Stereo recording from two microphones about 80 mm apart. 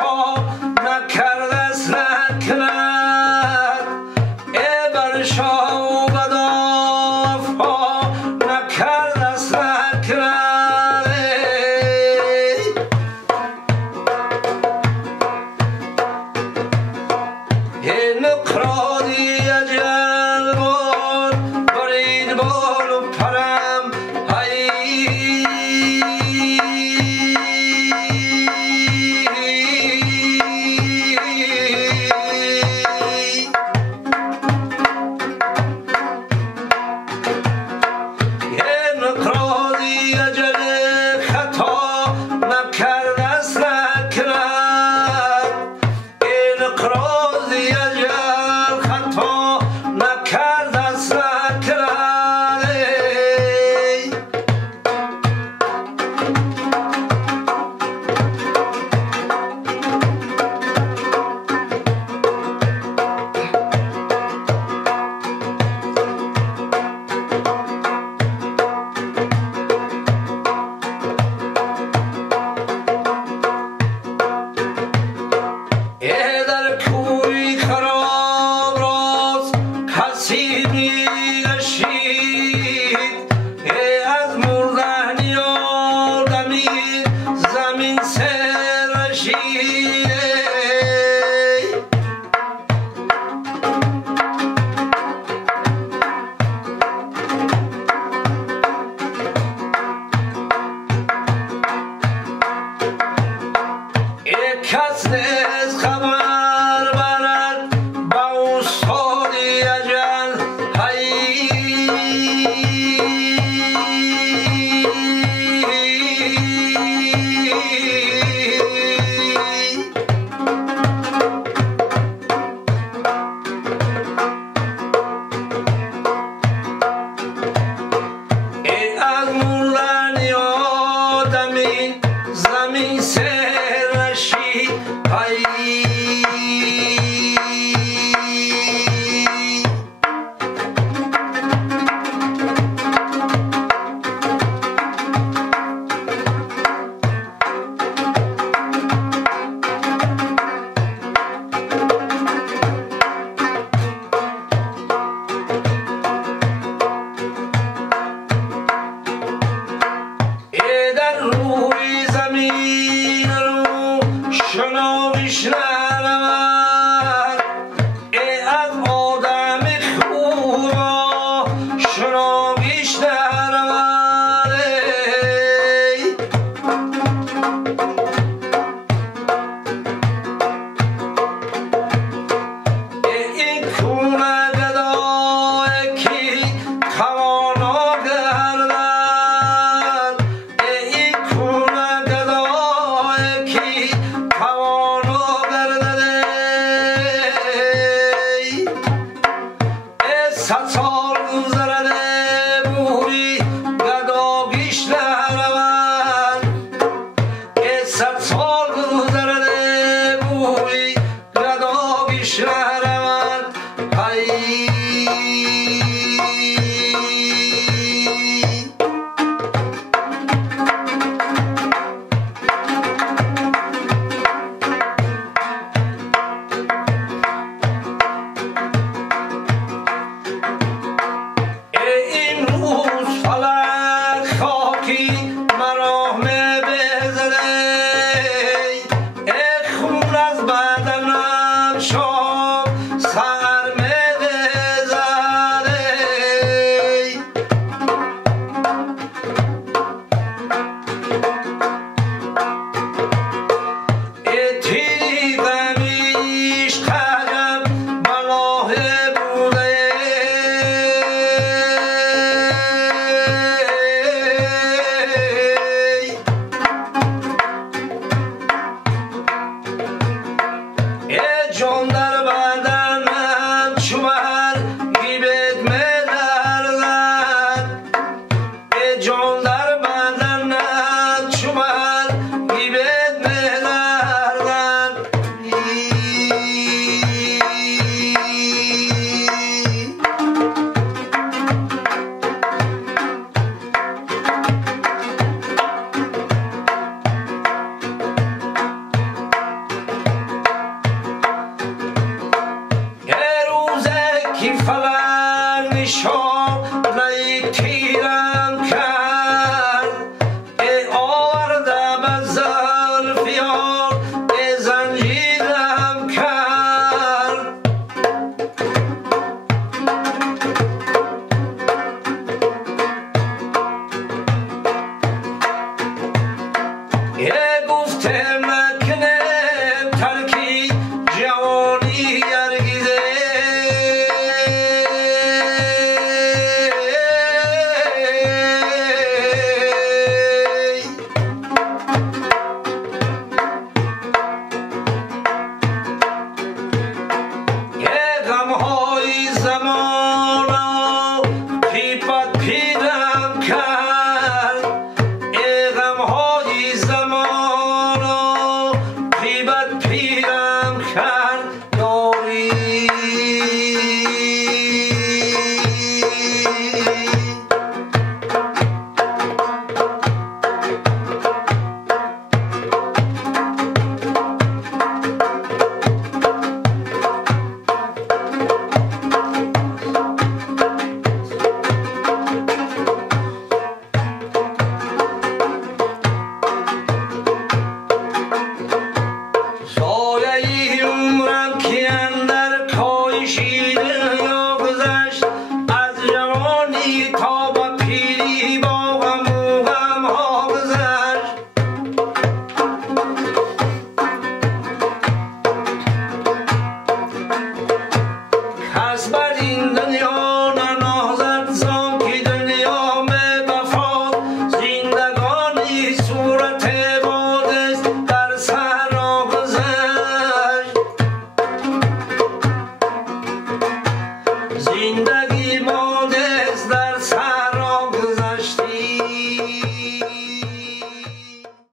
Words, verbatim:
نکردست نکند ای شاه بدافا نکردست نکند ای نقرادی اجل بار برید بال و پرم کس نیز خبر برد با استادی اجل ای از مردن آدمی زمین سرشی شناویش نرود ای از آدم خوبا شناویش نرود ای این کونه گدای کی توانا گردد ای این کونه گدای کی توانا گردد ای صد سال گذرده بوری گداگیش نرود ای صد سال گذرده بوری گداگیش نرود این روز فلک خاکی مرام بزنه ای خون از بدنم شام سر بزنه ای تیری غمیش ترم بلاه بوده جان در بدنم چومر گیبت مدردن ای جان در بدنم چومر گیبت مدردن فلک نشان رای تیرم کرد ای آوردم از زلفیار ای زنجیرم کرد ای گفته نکنه ترکی جوانی هرگیزه زمانا پیپت پیرم کرد ای غمهای زمانا پیپت پیرم کرد یاری زندگی ماندست در سر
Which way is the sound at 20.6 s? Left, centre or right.
Centre.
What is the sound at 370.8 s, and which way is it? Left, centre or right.
Music, centre.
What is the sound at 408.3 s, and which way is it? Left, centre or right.
Music, centre.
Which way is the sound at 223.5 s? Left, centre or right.
Centre.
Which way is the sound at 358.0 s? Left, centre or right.
Centre.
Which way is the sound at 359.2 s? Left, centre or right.
Centre.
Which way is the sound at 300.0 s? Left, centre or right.
Centre.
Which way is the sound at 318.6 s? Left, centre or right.
Centre.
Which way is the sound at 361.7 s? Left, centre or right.
Centre.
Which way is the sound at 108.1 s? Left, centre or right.
Centre.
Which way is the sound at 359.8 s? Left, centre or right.
Centre.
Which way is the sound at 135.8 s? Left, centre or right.
Centre.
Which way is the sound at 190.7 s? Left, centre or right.
Centre.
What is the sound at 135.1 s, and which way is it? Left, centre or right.
Tabla, centre.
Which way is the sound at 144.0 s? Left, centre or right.
Centre.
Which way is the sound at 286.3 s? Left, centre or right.
Centre.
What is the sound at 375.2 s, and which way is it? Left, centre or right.
Music, centre.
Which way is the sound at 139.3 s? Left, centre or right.
Centre.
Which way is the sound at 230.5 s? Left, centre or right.
Centre.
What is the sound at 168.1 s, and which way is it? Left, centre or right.
Music, centre.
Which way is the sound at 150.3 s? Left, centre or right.
Centre.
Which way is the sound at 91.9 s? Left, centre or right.
Centre.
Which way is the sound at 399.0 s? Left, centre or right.
Centre.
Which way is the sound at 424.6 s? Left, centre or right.
Centre.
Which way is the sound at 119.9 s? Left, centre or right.
Centre.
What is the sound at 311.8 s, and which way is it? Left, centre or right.
Music, centre.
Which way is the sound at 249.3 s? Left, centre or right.
Centre.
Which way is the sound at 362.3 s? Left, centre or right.
Centre.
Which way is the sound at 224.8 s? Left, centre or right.
Centre.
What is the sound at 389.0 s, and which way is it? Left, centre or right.
Music, centre.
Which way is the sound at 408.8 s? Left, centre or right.
Centre.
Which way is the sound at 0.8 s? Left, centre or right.
Centre.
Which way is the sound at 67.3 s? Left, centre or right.
Centre.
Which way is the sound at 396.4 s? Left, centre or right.
Centre.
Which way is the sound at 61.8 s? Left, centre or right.
Centre.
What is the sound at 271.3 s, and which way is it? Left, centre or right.
Music, centre.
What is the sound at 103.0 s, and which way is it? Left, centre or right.
Tabla, centre.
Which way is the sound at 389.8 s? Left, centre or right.
Centre.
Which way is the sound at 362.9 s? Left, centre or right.
Centre.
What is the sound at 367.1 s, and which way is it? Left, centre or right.
Tabla, centre.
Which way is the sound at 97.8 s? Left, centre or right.
Centre.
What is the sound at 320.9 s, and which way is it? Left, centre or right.
Music, centre.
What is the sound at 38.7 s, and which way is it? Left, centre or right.
Music, centre.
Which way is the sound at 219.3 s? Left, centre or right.
Centre.